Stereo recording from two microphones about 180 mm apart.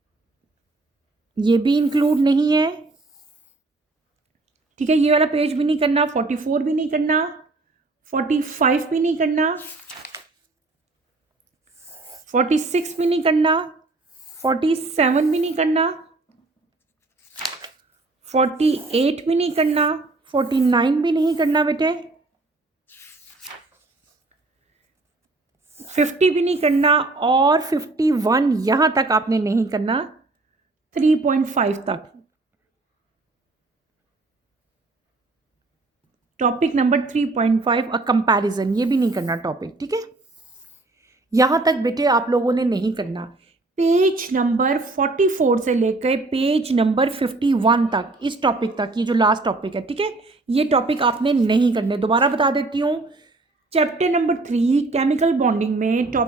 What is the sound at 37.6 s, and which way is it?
A woman's voice, 25° right (ahead or behind).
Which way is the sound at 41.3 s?
20° right (ahead or behind).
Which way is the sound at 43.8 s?
40° right (ahead or behind).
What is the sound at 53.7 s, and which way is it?
A woman's voice, 35° right (ahead or behind).